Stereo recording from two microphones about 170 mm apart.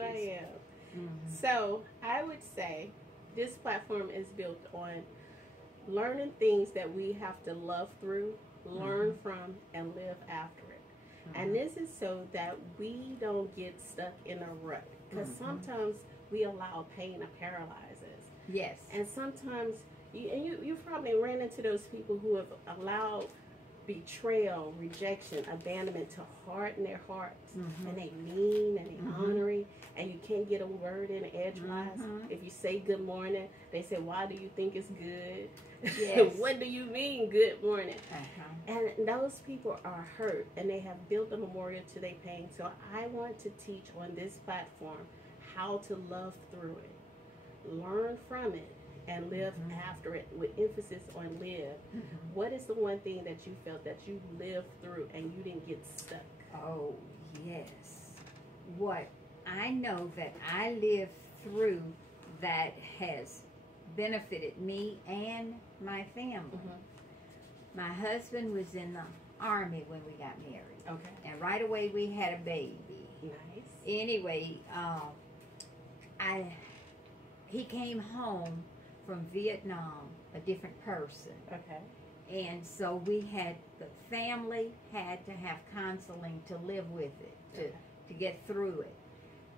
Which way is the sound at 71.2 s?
15° left (ahead or behind).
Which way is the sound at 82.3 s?
15° left (ahead or behind).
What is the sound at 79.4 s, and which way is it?
A woman's voice, 15° left (ahead or behind).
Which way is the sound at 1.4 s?
15° right (ahead or behind).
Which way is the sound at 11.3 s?
15° right (ahead or behind).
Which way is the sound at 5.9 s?
15° right (ahead or behind).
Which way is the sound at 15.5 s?
15° right (ahead or behind).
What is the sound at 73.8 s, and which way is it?
A woman's voice, 15° left (ahead or behind).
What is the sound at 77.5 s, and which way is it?
A woman's voice, 15° left (ahead or behind).